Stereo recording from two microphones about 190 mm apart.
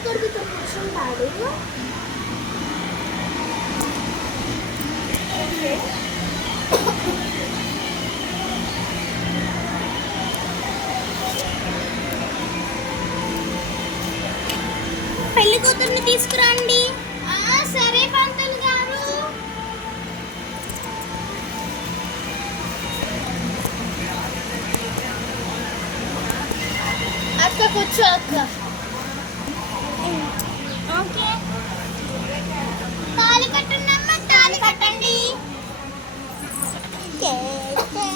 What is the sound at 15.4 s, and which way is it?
Music, 35° right (ahead or behind).